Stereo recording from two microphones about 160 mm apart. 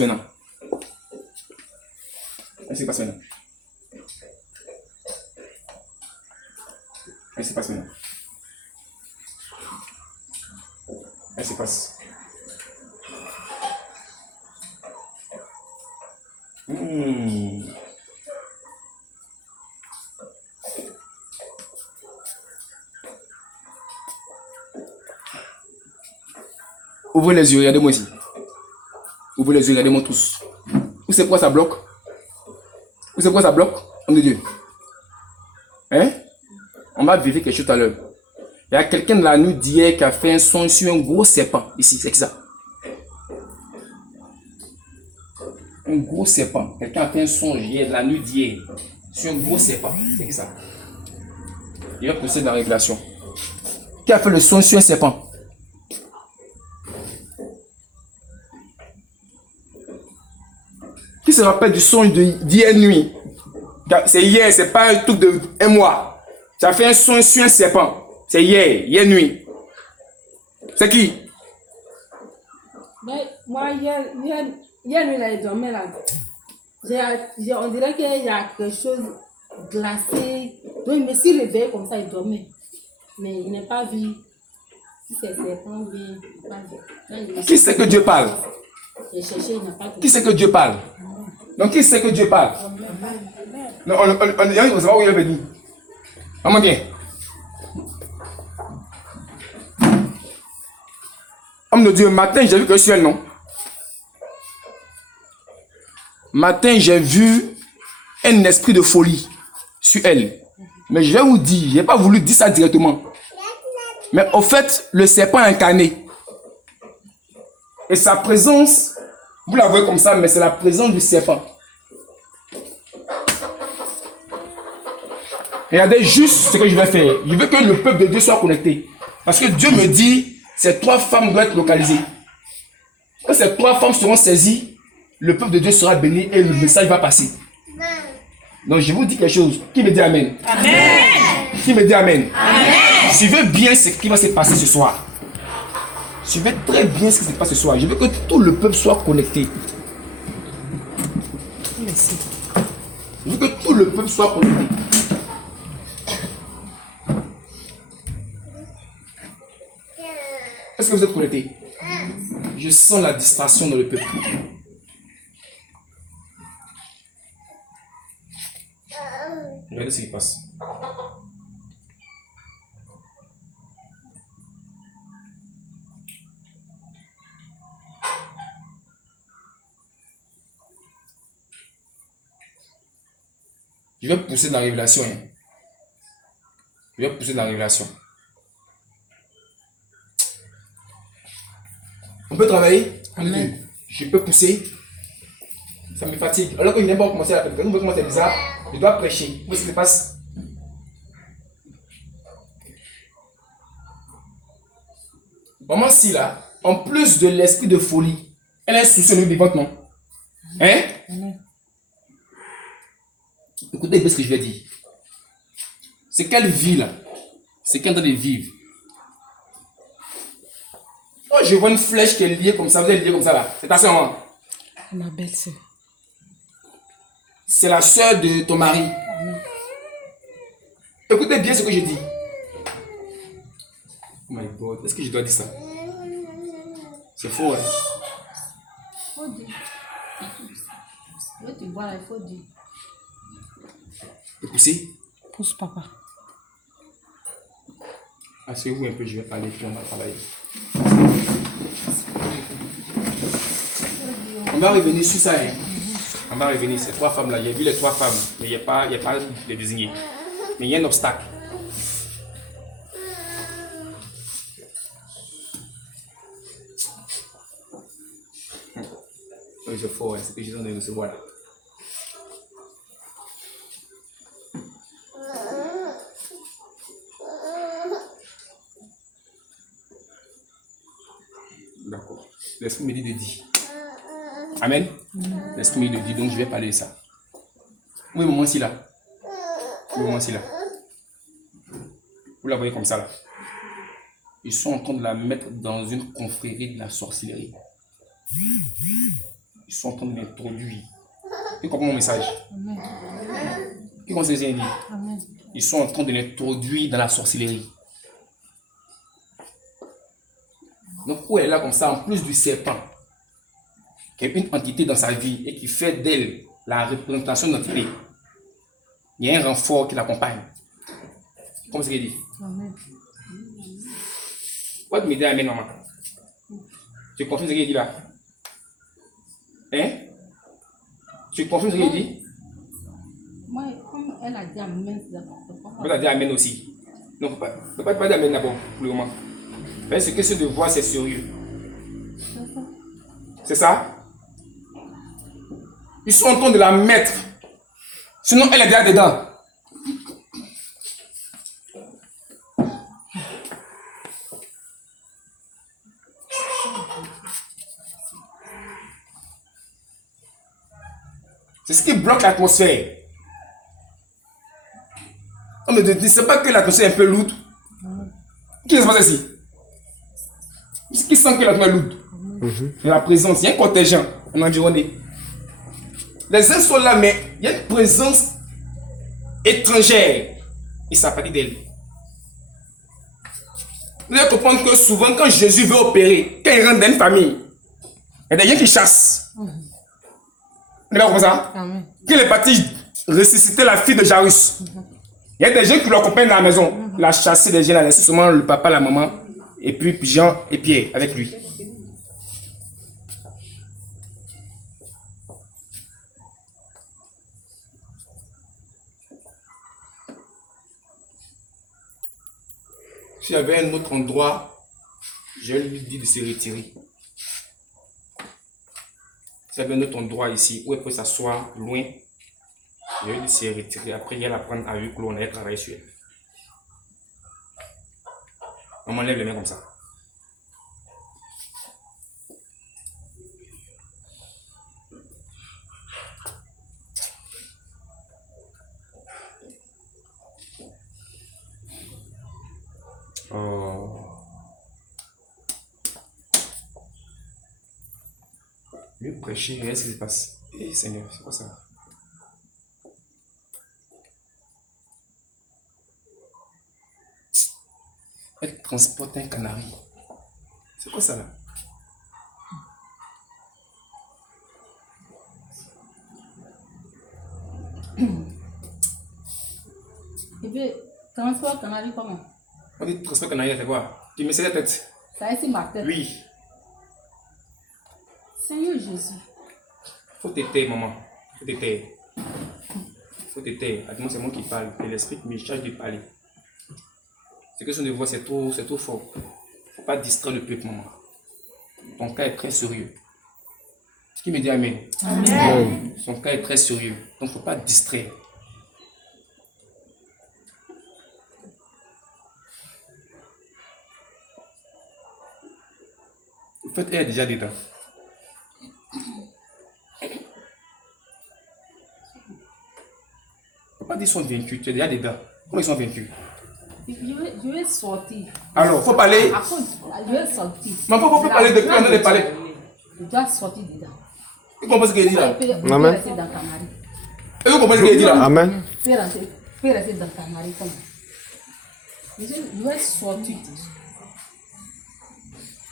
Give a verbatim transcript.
Suena. Así pasa. Suena. Así pasa. Suena. Así pasa. Mmm. Ouvrez les yeux, regardez-moi ici. Ouvrez les yeux, regardez-moi tous. Où c'est quoi ça bloque? Où c'est quoi ça bloque? Homme de Dieu. Hein? On va vérifier quelque chose tout à l'heure. Il y a quelqu'un de la nuit d'hier qui a fait un son sur un gros serpent. Ici, c'est ça. Un gros serpent. Quelqu'un a fait un son hier de la nuit d'hier sur un gros serpent. C'est ça. Il va procéder dans la révélation. Qui a fait le son sur un serpent? Qui se rappelle du son d'hier nuit? C'est hier, c'est pas un truc de un mois. Tu as fait un son sur un serpent. C'est hier, hier nuit. C'est qui? Mais moi, hier, hier, hier nuit, là, je dormais là. J'ai, on dirait qu'il y a quelque chose glacé. Donc, il me suis réveillé comme ça, il dormait. Mais il n'a pas vu. Si c'est serpent, il n'a pas vu. Qui c'est que Dieu parle? J'ai cherché, il n'a pas vu. Qui c'est que Dieu parle? Donc, qui c'est que Dieu parle? Non, on ne sait pas où il est venu. Maman, viens. Homme de Dieu, matin, j'ai vu que c'est elle, non? Matin, j'ai vu un esprit de folie sur elle. Mais je vais vous dire, je n'ai pas voulu dire ça directement. Mais au fait, le serpent incarné. Et sa présence, vous la voyez comme ça, mais c'est la présence du serpent. Regardez juste ce que je vais faire. Je veux que le peuple de Dieu soit connecté. Parce que Dieu me dit, ces trois femmes doivent être localisées. Quand ces trois femmes seront saisies, le peuple de Dieu sera béni et le message va passer. Donc je vous dis quelque chose. Qui me dit Amen? Amen. Qui me dit Amen? Amen. Suivez bien ce qui va se passer ce soir. Suivez très bien ce qui se passe ce soir. Je veux que tout le peuple soit connecté. Merci. Je veux que tout le peuple soit connecté. Est-ce que vous êtes connectés? Je sens la distraction dans le peuple. Regardez ce qui passe. Je vais pousser dans la révélation. Hein. Je vais pousser dans la révélation. On peut travailler? Amen. Je peux pousser. Ça me fatigue. Alors que je n'ai pas commencé à faire. Comment c'est bizarre? Je dois prêcher. Qu'est-ce qui se passe? Maman, si là, en plus de l'esprit de folie, elle a un souci au niveau du ventre, non? Hein? Amen. Écoutez bien ce que je vais dire. C'est qu'elle vit là. C'est qu'elle est en train de vivre. Oh, je vois une flèche qui est liée comme ça. Vous êtes liée comme ça là. C'est ta soeur, hein? Ma belle-soeur. C'est la soeur de ton mari. Mmh. Écoutez bien ce que je dis. Oh my God. Est-ce que je dois dire ça? C'est faux, hein? Faut dire. Tu vois, il faut dire. Tu peux pousser? Pousse, papa. Asseyez-vous un peu, je vais parler, puis on va travailler. On va revenir sur ça. Hein. On va revenir, ces trois femmes-là. J'ai vu les trois femmes, mais il n'y a pas, il n'y a pas de désigner. Mais il y a un obstacle. Oui, c'est faux, hein. C'est que je viens de recevoir là. D'accord. L'Esprit me dit de dire. Amen. L'Esprit me dit de dire, donc je vais parler de ça. Oui, maman, si là. Oui, maman, si là. Vous la voyez comme ça là. Ils sont en train de la mettre dans une confrérie de la sorcellerie. Ils sont en train de l'introduire. Tu comprends mon message? Qui conseille ça dit? Ils sont en train de l'introduire dans la sorcellerie. Donc, où elle est là comme ça, en plus du serpent, qui est une entité dans sa vie et qui fait d'elle la représentation de l'entité, il y a un renfort qui l'accompagne. Comme ce qu'il dit. Amen. Pourquoi tu me dis Amen, maman? Tu confirmes ce qu'il dit là? Hein? Tu confirmes ce qu'il dit? Moi, comme elle a dit Amen, c'est pas. Elle a dit Amen aussi. Non, il ne faut pas dire Amen d'abord, pour le moment. Mais ce que c'est de voir, c'est sérieux. C'est ça? Ils sont en train de la mettre. Sinon, elle est déjà dedans. C'est ce qui bloque l'atmosphère. On me dit, c'est pas que l'atmosphère est un peu lourde. Qu'est-ce qui se passe ici? Ce qui sent que l'atmosphère est lourde. Mm-hmm. Il y a la présence, il y a un contingent en environné. Les uns sont là, mais il y a une présence étrangère. Et ça n'a pas dit d'elle. Vous devez comprendre que souvent, quand Jésus veut opérer, quand il rentre dans une famille, il y a des gens qui chassent. Mm-hmm. Vous n'avez pas compris ça? Amen. Quand il est parti ressusciter la fille de Jairus, mm-hmm. il y a des gens qui l'accompagnent dans la maison. Mm-hmm. Il a chassé des gens, il a laissé seulement le papa, la maman, et puis Jean et Pierre avec lui. S'il y avait un autre endroit, je lui dis de se retirer. S'il y avait un autre endroit ici où elle peut s'asseoir loin, je lui dis de se retirer. Après, il y a la prendre à huis clos, on allait travailler sur elle. On m'enlève les mains comme ça. Oh. Lui prêcher, qu'est-ce qui se passe? Eh Seigneur, c'est quoi ça? Elle transporte un canari. C'est quoi ça là? Et puis, transport canari comment? On dit transport canari, c'est quoi? Tu me sais la tête? Ça c'est ma tête. Oui. Seigneur Jésus. Faut t'aider, maman. Faut t'aider. Faut t'aider. Attends, c'est moi qui parle. Et l'esprit me charge de parler. Ce que je ne vois, c'est trop, c'est trop fort. Faut pas distraire le peuple, maman. Ton cas est très sérieux. Ce qui me dit Amen. Amen. Son cas est très sérieux. Donc, faut pas distraire. En fait, elle est déjà dedans. Faut pas dire qu'ils sont vaincus, tu es déjà dedans. Comment ils sont vaincus? Je vais, je vais sortir. Alors, faut parler. À, à contre, je vais sortir. Mais pourquoi faut parler de quoi on a parlé? Je dois sortir dedans. Tu comprends ce qu'il dit là? Amen. Et vous comprenez ce qu'il dit là? Amen. Je vais rester, je vais rester dans ta mari comme ça. Je vais sortir.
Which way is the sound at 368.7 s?
25° right (ahead or behind).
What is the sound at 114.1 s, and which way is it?
Speech, 5° right (ahead or behind).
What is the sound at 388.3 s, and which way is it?
A woman's voice, 20° right (ahead or behind).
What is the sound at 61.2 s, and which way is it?
Speech, 10° right (ahead or behind).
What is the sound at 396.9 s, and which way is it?
Speech, 20° right (ahead or behind).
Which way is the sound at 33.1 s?
15° left (ahead or behind).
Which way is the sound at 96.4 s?
25° right (ahead or behind).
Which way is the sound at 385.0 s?
10° right (ahead or behind).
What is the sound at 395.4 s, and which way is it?
A woman's voice, 20° right (ahead or behind).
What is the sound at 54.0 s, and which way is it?
Speech, 20° right (ahead or behind).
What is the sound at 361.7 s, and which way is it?
Speech, 20° right (ahead or behind).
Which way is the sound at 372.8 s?
40° right (ahead or behind).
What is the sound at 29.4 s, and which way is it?
Speech, 20° left (ahead or behind).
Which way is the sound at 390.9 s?
20° right (ahead or behind).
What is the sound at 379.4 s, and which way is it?
A man's voice, 5° right (ahead or behind).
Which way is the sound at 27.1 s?
5° left (ahead or behind).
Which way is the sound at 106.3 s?
5° left (ahead or behind).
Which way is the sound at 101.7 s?
15° left (ahead or behind).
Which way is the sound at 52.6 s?
30° right (ahead or behind).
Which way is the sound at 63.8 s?
10° left (ahead or behind).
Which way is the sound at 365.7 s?
20° right (ahead or behind).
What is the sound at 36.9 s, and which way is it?
Speech, 20° left (ahead or behind).